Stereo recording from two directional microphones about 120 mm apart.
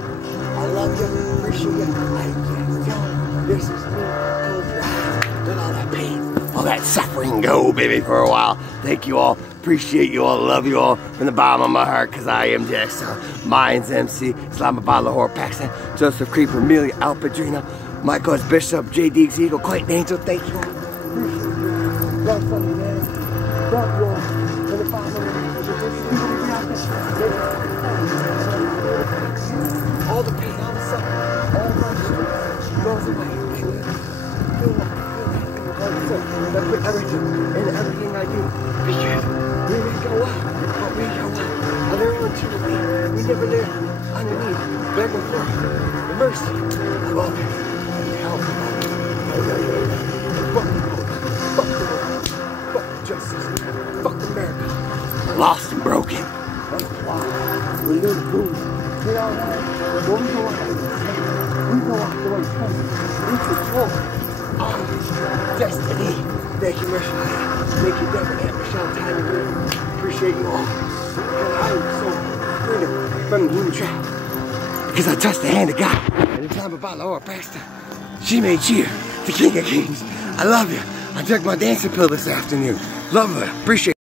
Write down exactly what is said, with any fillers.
I love you, appreciate you, I can't tell you, this is me, close your eyes, let all that pain, all that suffering go, baby, for a while. Thank you all, appreciate you all, love you all from the bottom of my heart, because I am just uh, Mayans M C, Islamabad, Lahore, Pakistan, Joseph Creeper, Amelia, Al Padrino, Michael S. Bishop, J. Deeks Eagle, Clayton Angel, thank you all, appreciate you, love you, man, love you all from the bottom of my heart. All the pain, all the suffering, all my shit goes away. Feel like, feel like, I put everything in everything I do. Because we may go up, but we go up. I never want you to leave. We never live underneath, begging for the mercy of others and the help of others. Fuck the police, fuck the world, fuck justice, fuck America. Lost and broken. That's why we live food. You know, when we go out, we go out the way coming. We control our destiny. Thank you, Michelle. Thank you, Deborah, and Michelle, time to live. Appreciate you all. Because I am so freedom from the human trap. Because I touched the hand of God. And the time about Lahore, Pastor, she made you the King of Kings. I love you. I took my dancing pill this afternoon. Love her. Appreciate it.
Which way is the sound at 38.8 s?
15° left (ahead or behind).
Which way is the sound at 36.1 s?
20° left (ahead or behind).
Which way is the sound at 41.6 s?
20° left (ahead or behind).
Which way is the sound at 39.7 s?
20° left (ahead or behind).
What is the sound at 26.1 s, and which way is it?
Music, 20° left (ahead or behind).